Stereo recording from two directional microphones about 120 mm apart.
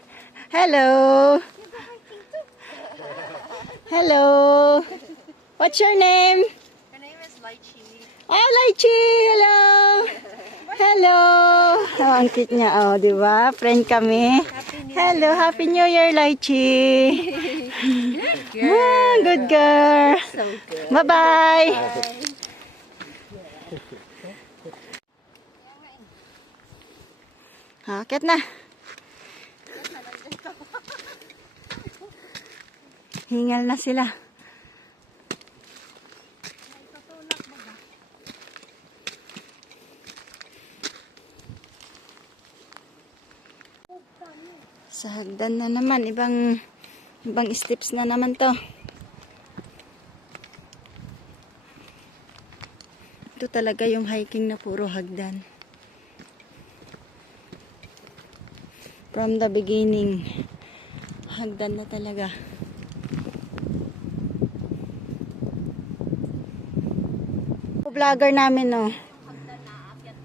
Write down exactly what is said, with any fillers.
Hello. Hello. What's your name? Her name is Lychee. Oh, Lychee. Hello. Hello. Oh, ang cute niya. Oh, di ba? Friend kami. Hello. Happy New Year, Lychee. Good girl. Ah, good girl. So good. Bye-bye. Bye. Akit na. Hingal na sila. Sa hagdan na naman, ibang ibang steps na naman to. Ito talaga yung hiking na puro hagdan. From the beginning, hagdan na talaga. Vlogger namin, no.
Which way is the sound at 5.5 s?
45° left (ahead or behind).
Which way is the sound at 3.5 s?
35° left (ahead or behind).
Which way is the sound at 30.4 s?
30° left (ahead or behind).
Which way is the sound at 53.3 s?
90° left.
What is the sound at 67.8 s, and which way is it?
Speech, 10° left (ahead or behind).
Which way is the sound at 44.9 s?
35° left (ahead or behind).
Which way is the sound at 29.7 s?
20° left (ahead or behind).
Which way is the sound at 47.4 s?
50° left (ahead or behind).